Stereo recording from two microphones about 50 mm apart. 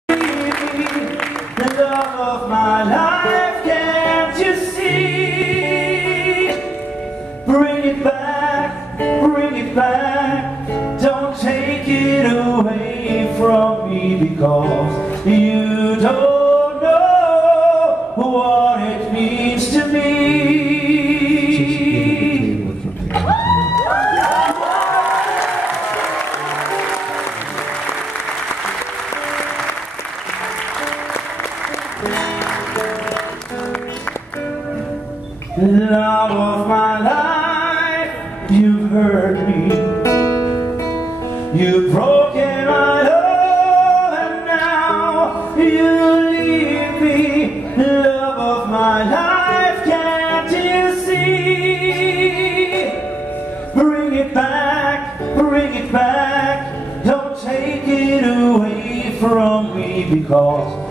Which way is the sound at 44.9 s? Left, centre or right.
Left.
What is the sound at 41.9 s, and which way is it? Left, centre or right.
Music, left.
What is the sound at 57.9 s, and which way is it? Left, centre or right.
Music, centre.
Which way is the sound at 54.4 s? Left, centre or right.
Centre.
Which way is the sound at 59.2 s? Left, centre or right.
Centre.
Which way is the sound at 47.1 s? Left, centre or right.
Left.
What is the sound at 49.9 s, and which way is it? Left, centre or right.
Music, left.